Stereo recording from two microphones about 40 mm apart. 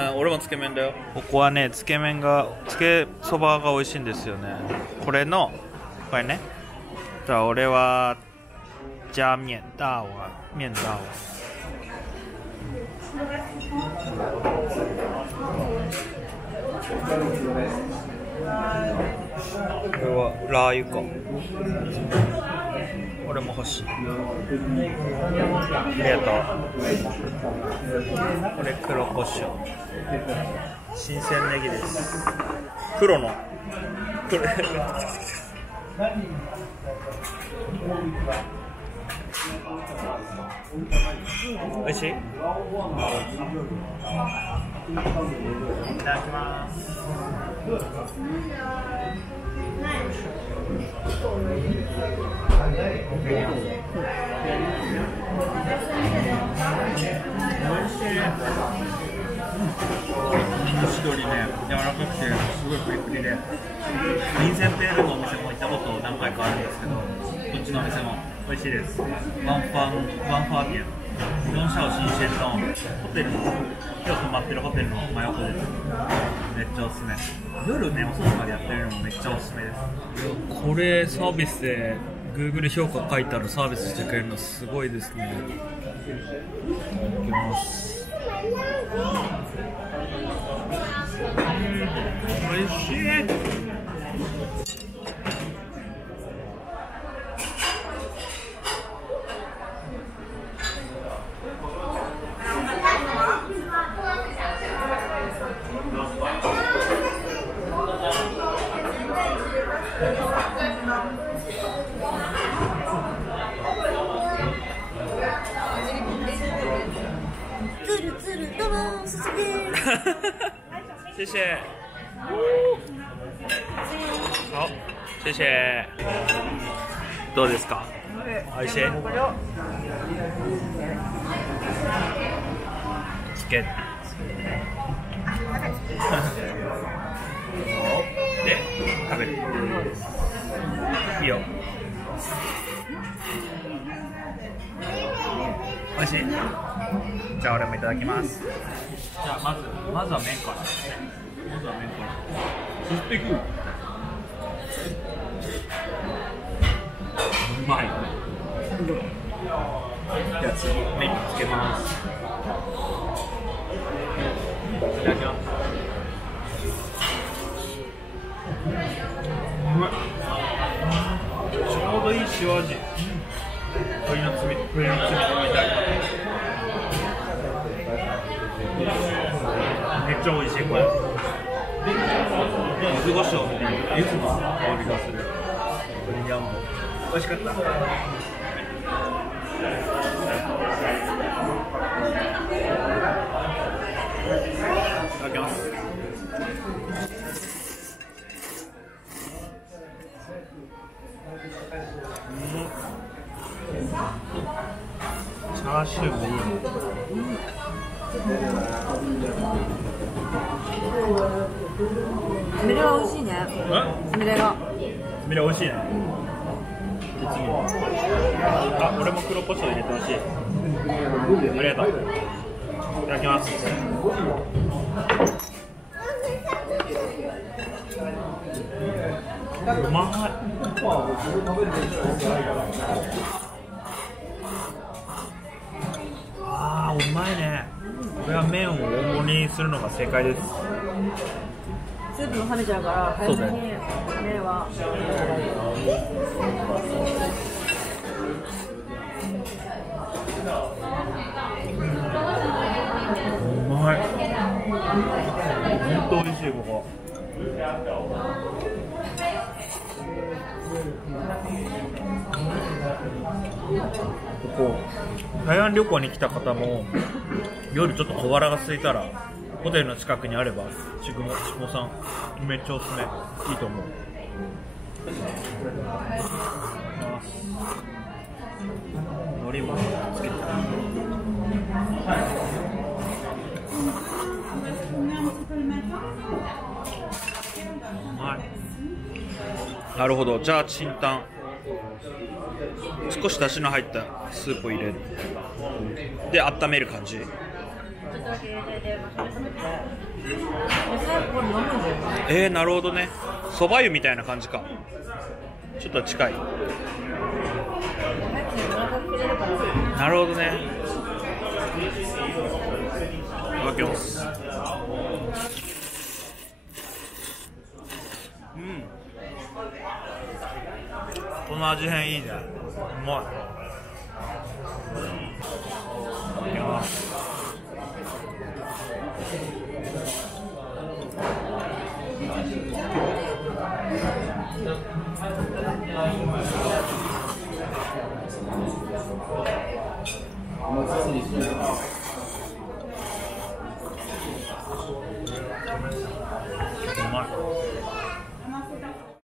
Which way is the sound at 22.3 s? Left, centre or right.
Right.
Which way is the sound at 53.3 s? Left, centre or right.
Centre.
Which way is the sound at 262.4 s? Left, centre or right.
Centre.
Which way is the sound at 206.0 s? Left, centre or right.
Centre.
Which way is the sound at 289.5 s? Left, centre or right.
Centre.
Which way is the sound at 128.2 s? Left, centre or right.
Centre.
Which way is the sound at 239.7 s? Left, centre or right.
Centre.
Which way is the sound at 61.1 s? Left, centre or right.
Centre.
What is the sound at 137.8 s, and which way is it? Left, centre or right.
Children playing, right.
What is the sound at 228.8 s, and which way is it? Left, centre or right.
Chatter, centre.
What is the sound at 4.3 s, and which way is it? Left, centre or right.
A man's voice, centre.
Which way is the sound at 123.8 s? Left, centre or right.
Right.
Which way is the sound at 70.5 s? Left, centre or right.
Centre.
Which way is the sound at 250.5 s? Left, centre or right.
Centre.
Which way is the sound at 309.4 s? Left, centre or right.
Right.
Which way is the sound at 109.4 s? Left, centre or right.
Centre.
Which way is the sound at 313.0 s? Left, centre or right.
Right.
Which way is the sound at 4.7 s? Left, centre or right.
Centre.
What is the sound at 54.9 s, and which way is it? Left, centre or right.
Speech, centre.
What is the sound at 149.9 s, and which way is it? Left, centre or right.
A man's voice, left.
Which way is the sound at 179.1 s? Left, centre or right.
Centre.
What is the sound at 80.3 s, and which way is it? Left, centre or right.
Speech, centre.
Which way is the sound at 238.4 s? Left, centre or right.
Right.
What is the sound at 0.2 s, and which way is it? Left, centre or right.
A man's voice, centre.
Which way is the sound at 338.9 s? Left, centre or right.
Centre.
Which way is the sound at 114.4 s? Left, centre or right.
Centre.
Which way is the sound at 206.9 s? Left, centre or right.
Centre.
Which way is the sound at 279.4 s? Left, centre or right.
Centre.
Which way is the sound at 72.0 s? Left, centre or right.
Centre.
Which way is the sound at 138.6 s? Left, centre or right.
Right.